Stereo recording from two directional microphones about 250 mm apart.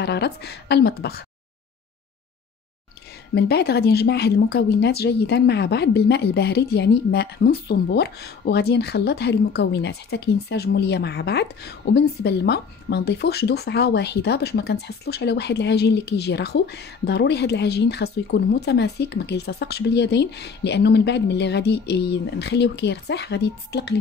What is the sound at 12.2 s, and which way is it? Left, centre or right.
Speech, left.